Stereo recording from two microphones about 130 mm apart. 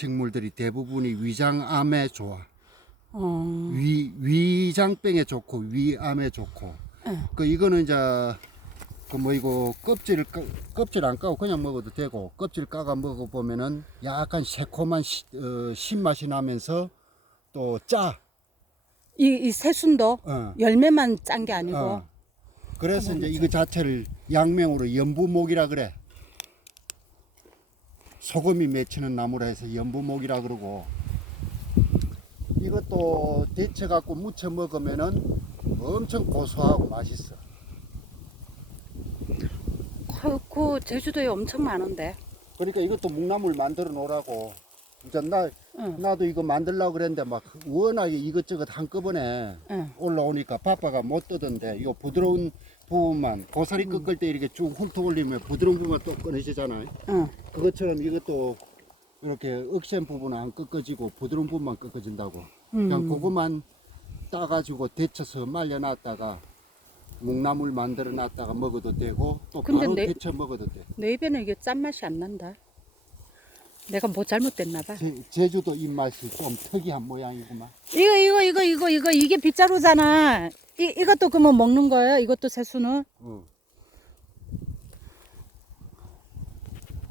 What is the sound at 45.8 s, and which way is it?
Speech, 5° right (ahead or behind).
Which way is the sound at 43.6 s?
50° right (ahead or behind).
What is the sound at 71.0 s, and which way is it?
Speech, 15° right (ahead or behind).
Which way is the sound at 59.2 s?
50° right (ahead or behind).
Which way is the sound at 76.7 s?
45° right (ahead or behind).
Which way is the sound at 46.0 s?
30° right (ahead or behind).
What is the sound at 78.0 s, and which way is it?
Speech, 10° right (ahead or behind).